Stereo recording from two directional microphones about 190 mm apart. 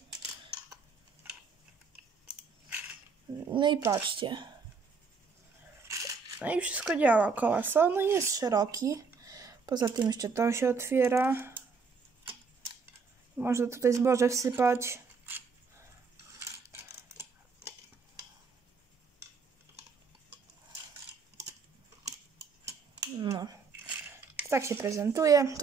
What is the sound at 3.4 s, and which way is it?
Speech, 25° right (ahead or behind).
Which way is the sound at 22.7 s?
15° right (ahead or behind).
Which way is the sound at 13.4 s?
15° right (ahead or behind).